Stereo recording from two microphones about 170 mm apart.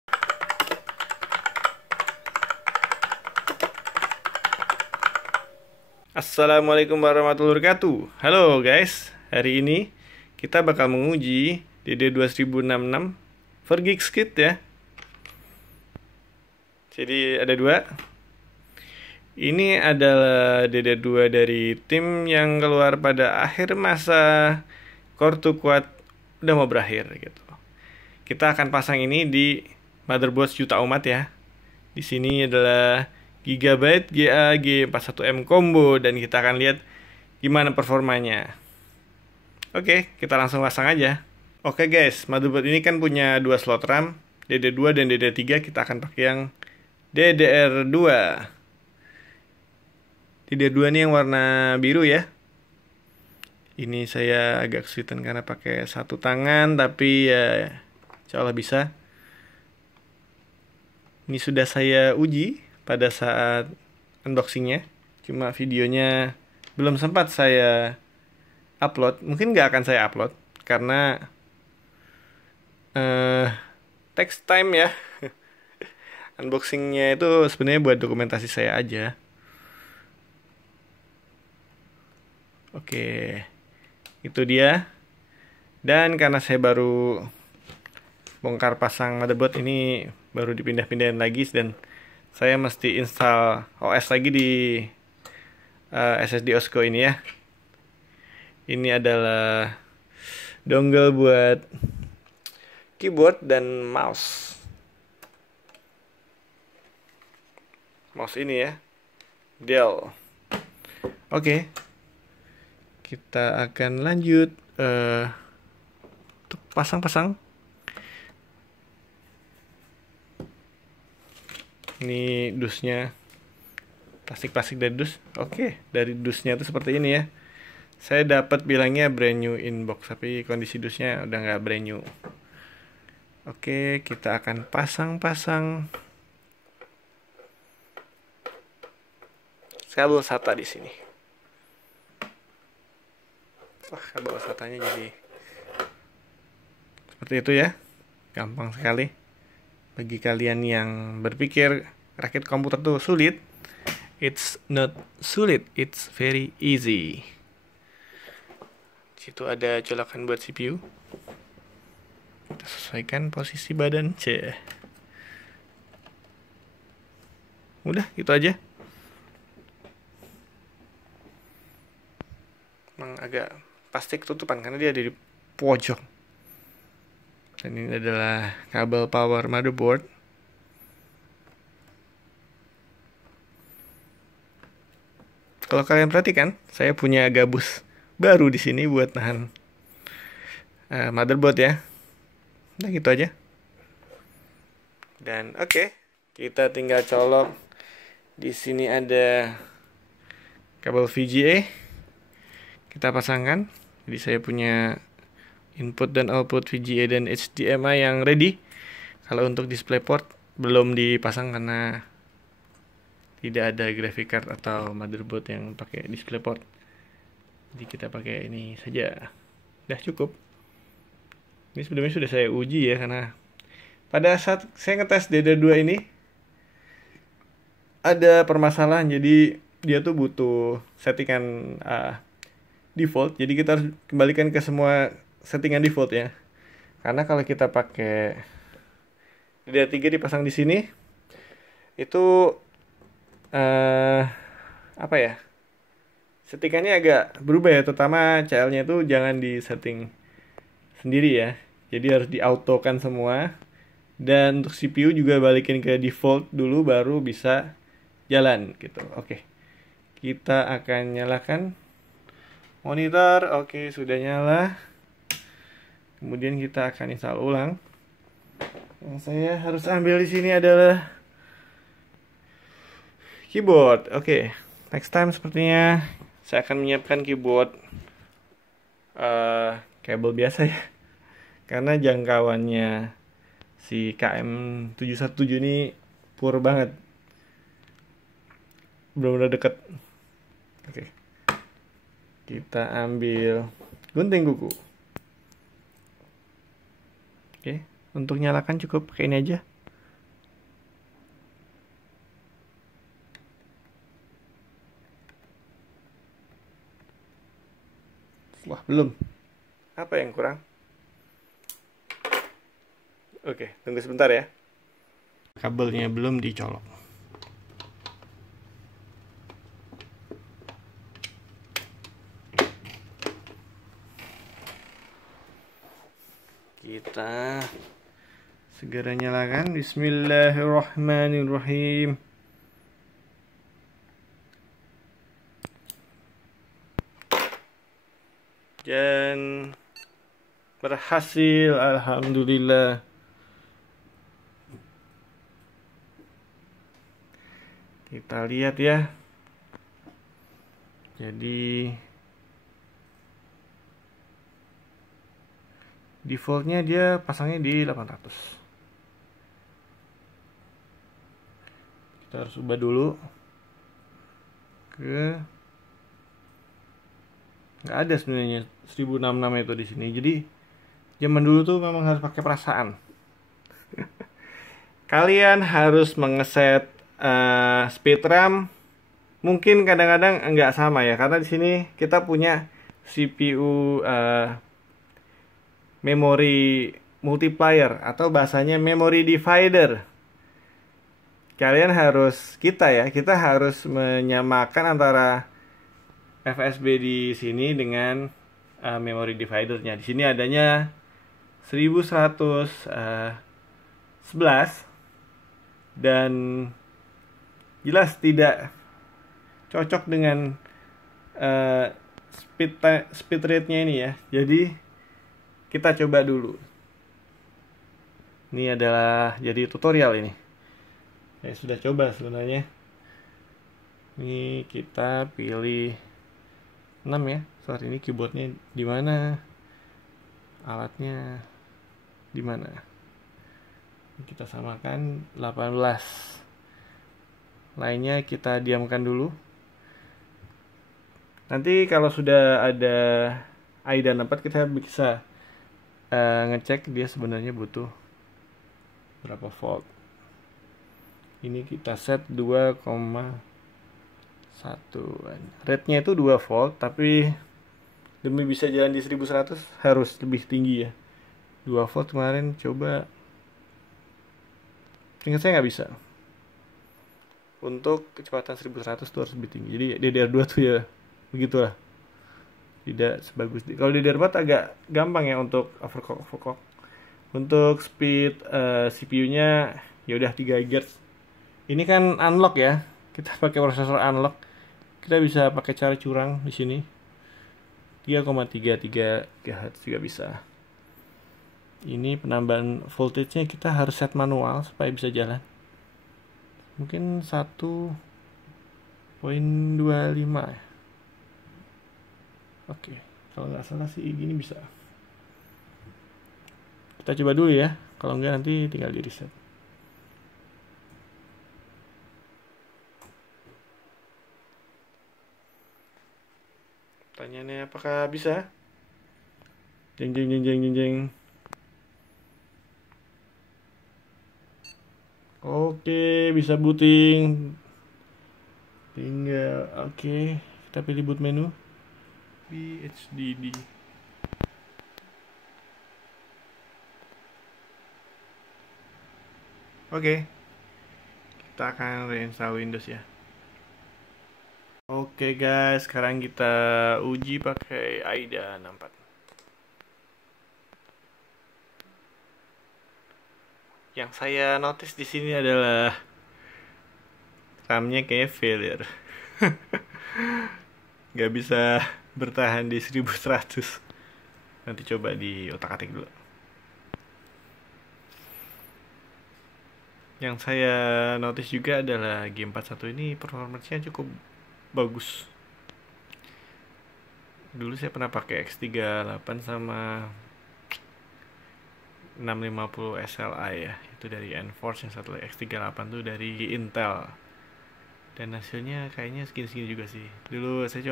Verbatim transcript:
Assalamualaikum warahmatullahi wabarakatuh. Halo guys, hari ini kita bakal menguji D D dua ribu enam puluh enam Vergeeks Kit ya. Jadi ada dua. Ini adalah D D dua dari tim yang keluar pada akhir masa Core dua Quad udah mau berakhir gitu. Kita akan pasang ini di motherboard juta umat ya. Di sini adalah Gigabyte G A G empat puluh satu M combo dan kita akan lihat gimana performanya. Oke, kita langsung pasang aja. Oke guys, motherboard ini kan punya dua slot RAM, D D dua dan D D tiga. Kita akan pakai yang D D R dua. D D R dua ini yang warna biru ya. Ini saya agak kesulitan karena pakai satu tangan, tapi ya insya Allah bisa. Ini sudah saya uji pada saat unboxingnya, cuma videonya belum sempat saya upload. Mungkin nggak akan saya upload karena uh, text time ya. Unboxingnya itu sebenarnya buat dokumentasi saya aja. Oke, itu dia. Dan karena saya baru bongkar pasang motherboard ini, baru dipindah-pindahin lagi dan saya mesti install O S lagi di uh, S S D OSCO ini ya. Ini adalah dongle buat keyboard dan mouse. Mouse ini ya, Dell. Oke, kita akan lanjut uh, pasang-pasang. Ini dusnya, plastik-plastik dari dus. Oke, dari dusnya tuh seperti ini ya. Saya dapat bilangnya brand new inbox, tapi kondisi dusnya udah nggak brand new. Oke, kita akan pasang-pasang kabel SATA di sini. Wah, kabel SATA-nya jadi seperti itu ya. Gampang sekali. Bagi kalian yang berpikir rakit komputer tuh sulit, it's not sulit, it's very easy. Situ ada colokan buat C P U. Kita sesuaikan posisi badan C. Udah, gitu aja. Emang agak pasti ketutupan karena dia ada di pojok. Dan ini adalah kabel power motherboard. Kalau kalian perhatikan, saya punya gabus baru di sini buat nahan uh, motherboard ya. Nah, gitu aja. Dan oke, okay, kita tinggal colok. Di sini ada kabel V G A. Kita pasangkan. Jadi saya punya input dan output V G A dan H D M I yang ready. Kalau untuk DisplayPort belum dipasang karena tidak ada graphic card atau motherboard yang pakai DisplayPort. Jadi kita pakai ini saja. Udah cukup. Ini sebenarnya sudah saya uji ya, karena pada saat saya ngetes D D R dua ini ada permasalahan. Jadi dia tuh butuh settingan uh, default. Jadi kita harus kembalikan ke semua settingan default ya. Karena kalau kita pakai D D R tiga dipasang di sini, itu uh, apa ya? Settingannya agak berubah ya. Terutama C L-nya itu jangan di setting sendiri ya. Jadi harus di-autokan semua. Dan untuk C P U juga balikin ke default dulu baru bisa jalan gitu. Oke. Kita akan nyalakan monitor. Oke, sudah nyala. Kemudian kita akan install ulang. Yang saya harus ambil di sini adalah keyboard. Oke, next time sepertinya saya akan menyiapkan keyboard uh, kabel biasa ya. Karena jangkauannya si K M tujuh satu tujuh ini poor banget. Benar-benar deket. Oke. Kita ambil gunting kuku. Oke, untuk nyalakan cukup pakai ini aja. Wah, belum. Apa yang kurang? Oke, tunggu sebentar ya. kabelnya belum dicolok. Kita segera nyalakan. Bismillahirrahmanirrahim. Dan berhasil, alhamdulillah. Kita lihat ya. Jadi defaultnya dia pasangnya di delapan ratus. Kita harus ubah dulu ke, nggak ada sebenarnya seribu enam puluh enam itu di sini. Jadi zaman dulu tuh memang harus pakai perasaan. Kalian harus mengeset uh, speed RAM. Mungkin kadang-kadang nggak sama ya, karena di sini kita punya C P U uh, memory multiplier atau bahasanya memory divider. Kalian harus, kita ya, kita harus menyamakan antara F S B di sini dengan uh, memory dividernya. Di sini adanya seribu seratus sebelas dan jelas tidak cocok dengan uh, speed speed rate-nya ini ya. Jadi kita coba dulu. Ini adalah jadi tutorial ini. Saya sudah coba sebenarnya. Ini kita pilih enam ya. Sorry, ini keyboardnya di mana? Alatnya di mana? Kita samakan delapan belas. Lainnya kita diamkan dulu. Nanti kalau sudah ada AIDA empat kita bisa uh, ngecek dia sebenarnya butuh berapa volt. Ini kita set dua koma satu. Rate-nya itu dua volt, tapi demi bisa jalan di seribu seratus harus lebih tinggi ya. dua volt kemarin coba, ingat saya nggak bisa. Untuk kecepatan seribu seratus itu harus lebih tinggi. Jadi D D R dua tuh ya begitulah. Tidak sebagus di, kalau D D R empat agak gampang ya untuk overclock overclock. Untuk speed uh, C P U-nya ya udah tiga gigahertz. Ini kan unlock ya. Kita pakai prosesor unlock. Kita bisa pakai cara curang di sini. tiga koma tiga tiga gigahertz juga bisa. Ini penambahan voltage-nya kita harus set manual supaya bisa jalan. Mungkin satu koma dua lima ya. Oke, kalau nggak salah sih gini bisa. Kita coba dulu ya. Kalau nggak nanti tinggal di reset. Pertanyaannya apakah bisa? Jeng jeng jeng jeng jeng jeng. Oke, bisa booting. Tinggal oke, kita pilih boot menu. V H D D. Oke. Kita akan reinstall Windows ya. Oke guys, sekarang kita uji pakai AIDA enam puluh empat. Yang saya notice di sini adalah RAM-nya kayak failure. Gak bisa bertahan di seribu seratus. Nanti coba di otak-atik dulu. Yang saya notice juga adalah G empat puluh satu ini performance-nya cukup bagus. Dulu saya pernah pakai X tiga delapan sama enam lima nol S L I ya, itu dari Enforce. Yang satu X tiga delapan tuh dari Intel, dan hasilnya kayaknya segini-segini juga sih. Dulu saya coba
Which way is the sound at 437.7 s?
25° left (ahead or behind).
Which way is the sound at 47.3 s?
Centre (ahead or behind).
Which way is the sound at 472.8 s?
20° left (ahead or behind).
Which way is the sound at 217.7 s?
5° left (ahead or behind).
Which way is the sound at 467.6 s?
20° left (ahead or behind).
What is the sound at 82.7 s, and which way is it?
Speech, 10° right (ahead or behind).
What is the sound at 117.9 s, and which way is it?
Mechanisms, 5° left (ahead or behind).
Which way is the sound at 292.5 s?
20° right (ahead or behind).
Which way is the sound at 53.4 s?
Centre (ahead or behind).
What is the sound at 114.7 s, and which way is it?
Speech, 10° left (ahead or behind).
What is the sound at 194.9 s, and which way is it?
Speech, 10° right (ahead or behind).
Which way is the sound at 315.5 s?
Centre (ahead or behind).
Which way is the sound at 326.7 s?
15° left (ahead or behind).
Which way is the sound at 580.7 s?
Centre (ahead or behind).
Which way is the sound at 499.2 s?
40° left (ahead or behind).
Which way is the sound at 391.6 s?
15° left (ahead or behind).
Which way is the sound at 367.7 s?
20° left (ahead or behind).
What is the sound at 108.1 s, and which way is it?
Speech, 5° right (ahead or behind).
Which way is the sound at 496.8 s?
30° left (ahead or behind).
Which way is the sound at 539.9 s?
5° left (ahead or behind).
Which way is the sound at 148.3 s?
10° right (ahead or behind).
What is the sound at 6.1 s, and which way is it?
Speech, centre (ahead or behind).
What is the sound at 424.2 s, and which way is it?
Speech, 35° left (ahead or behind).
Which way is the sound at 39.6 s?
Centre (ahead or behind).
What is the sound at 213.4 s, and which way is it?
Speech, 5° right (ahead or behind).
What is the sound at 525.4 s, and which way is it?
Speech, 30° left (ahead or behind).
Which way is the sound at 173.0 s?
15° right (ahead or behind).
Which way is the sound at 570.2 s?
5° left (ahead or behind).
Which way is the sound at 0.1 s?
5° right (ahead or behind).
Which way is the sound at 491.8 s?
40° left (ahead or behind).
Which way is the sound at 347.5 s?
20° left (ahead or behind).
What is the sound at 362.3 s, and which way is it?
Speech, 35° left (ahead or behind).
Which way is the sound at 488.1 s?
30° left (ahead or behind).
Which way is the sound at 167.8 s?
Centre (ahead or behind).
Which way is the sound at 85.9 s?
5° right (ahead or behind).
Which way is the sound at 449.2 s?
40° left (ahead or behind).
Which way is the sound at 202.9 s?
Centre (ahead or behind).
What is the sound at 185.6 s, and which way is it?
Speech, centre (ahead or behind).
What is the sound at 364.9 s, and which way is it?
Speech, 20° left (ahead or behind).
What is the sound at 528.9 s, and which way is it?
Speech, 40° left (ahead or behind).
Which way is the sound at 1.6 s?
Centre (ahead or behind).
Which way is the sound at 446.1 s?
20° left (ahead or behind).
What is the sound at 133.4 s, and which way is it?
Speech, 15° right (ahead or behind).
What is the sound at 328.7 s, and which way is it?
Speech, 10° right (ahead or behind).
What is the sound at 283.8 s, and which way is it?
Speech, 5° right (ahead or behind).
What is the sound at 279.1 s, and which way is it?
Speech, 10° right (ahead or behind).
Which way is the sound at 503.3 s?
45° left (ahead or behind).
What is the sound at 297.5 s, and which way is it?
Speech, 5° right (ahead or behind).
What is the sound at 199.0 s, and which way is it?
Speech, 10° left (ahead or behind).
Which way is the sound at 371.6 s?
40° left (ahead or behind).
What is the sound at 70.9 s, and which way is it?
Speech, centre (ahead or behind).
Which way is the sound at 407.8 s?
15° left (ahead or behind).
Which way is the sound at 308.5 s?
25° right (ahead or behind).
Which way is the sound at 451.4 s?
40° left (ahead or behind).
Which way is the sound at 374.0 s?
15° left (ahead or behind).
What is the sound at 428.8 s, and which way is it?
Speech, 25° left (ahead or behind).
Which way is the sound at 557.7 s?
5° left (ahead or behind).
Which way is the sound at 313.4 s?
10° right (ahead or behind).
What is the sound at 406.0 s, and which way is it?
Speech, 10° left (ahead or behind).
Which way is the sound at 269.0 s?
20° right (ahead or behind).